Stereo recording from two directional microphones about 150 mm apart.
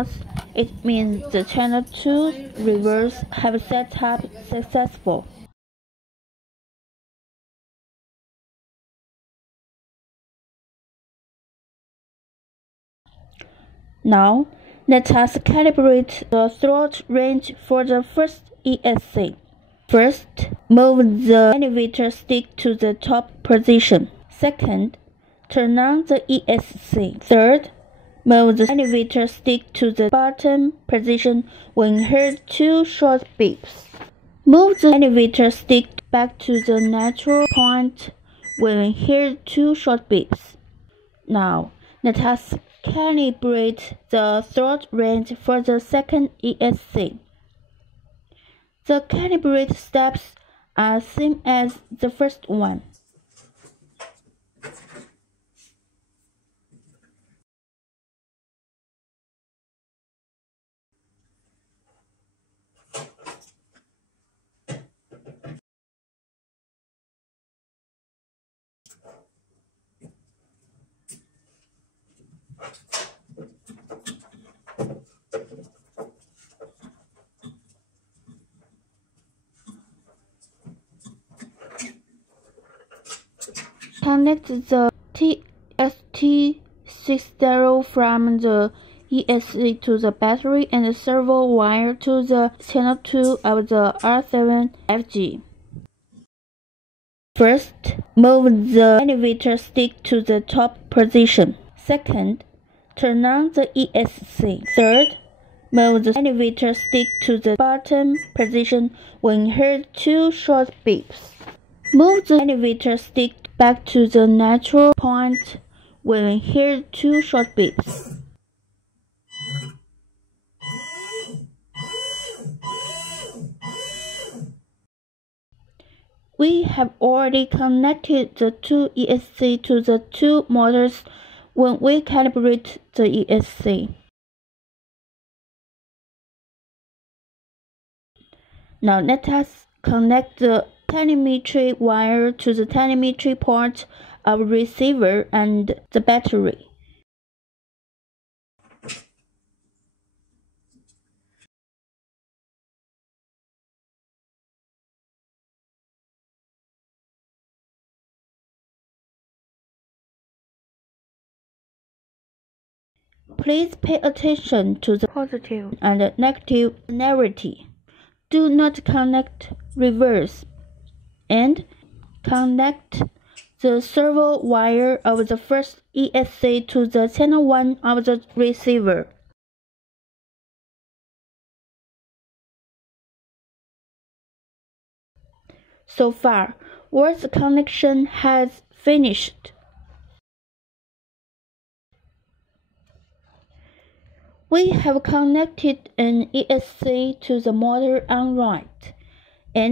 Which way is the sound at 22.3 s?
45° right (ahead or behind).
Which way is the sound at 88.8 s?
35° right (ahead or behind).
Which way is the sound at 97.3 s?
50° right (ahead or behind).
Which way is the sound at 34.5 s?
40° right (ahead or behind).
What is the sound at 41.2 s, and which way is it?
A woman's voice, 35° right (ahead or behind).